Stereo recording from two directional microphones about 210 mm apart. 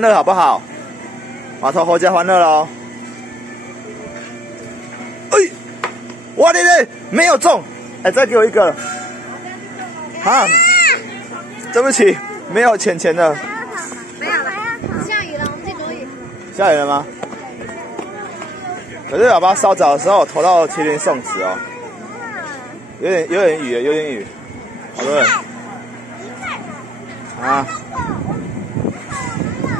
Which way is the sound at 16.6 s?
10° right (ahead or behind).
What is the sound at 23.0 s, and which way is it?
Speech, 5° right (ahead or behind).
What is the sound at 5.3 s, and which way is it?
Music, 5° right (ahead or behind).